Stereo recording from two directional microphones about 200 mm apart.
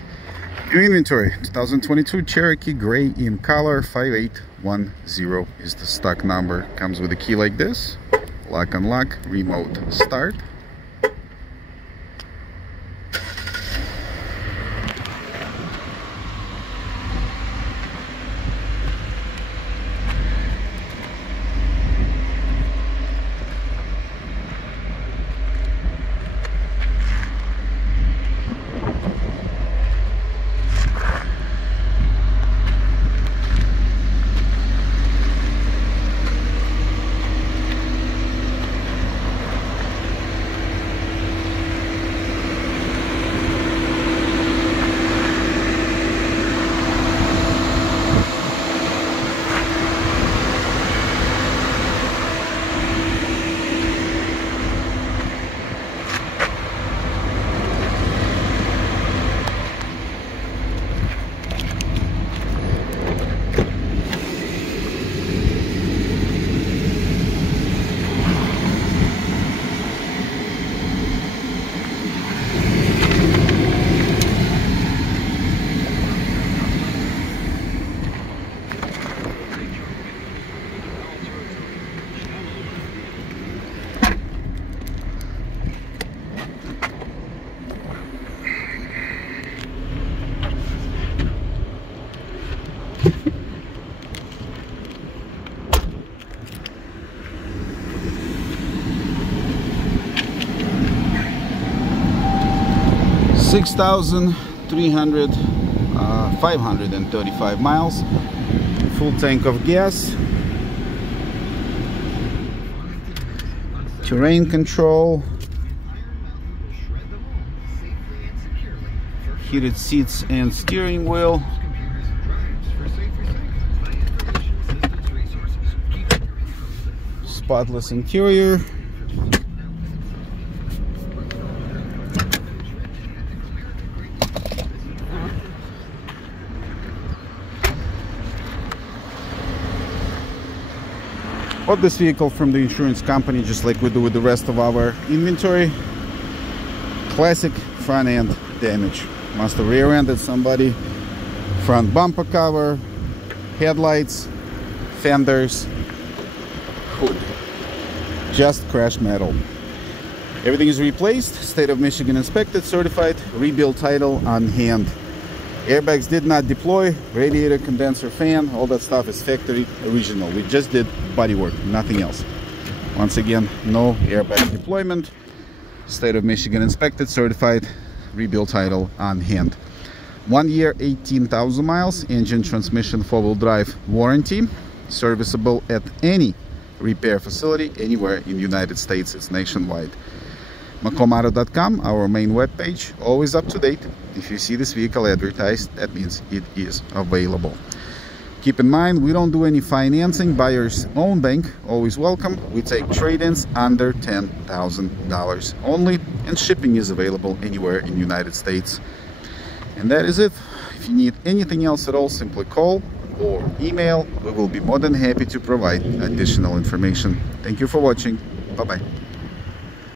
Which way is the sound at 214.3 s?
5° left (ahead or behind).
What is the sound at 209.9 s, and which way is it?
Speech, 5° left (ahead or behind).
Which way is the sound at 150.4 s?
25° right (ahead or behind).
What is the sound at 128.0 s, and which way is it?
Speech, 35° right (ahead or behind).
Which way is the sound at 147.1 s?
5° right (ahead or behind).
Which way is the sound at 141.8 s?
5° left (ahead or behind).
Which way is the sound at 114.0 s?
5° left (ahead or behind).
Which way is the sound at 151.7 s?
5° right (ahead or behind).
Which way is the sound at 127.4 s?
15° right (ahead or behind).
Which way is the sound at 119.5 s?
5° left (ahead or behind).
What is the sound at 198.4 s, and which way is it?
Speech, 5° left (ahead or behind).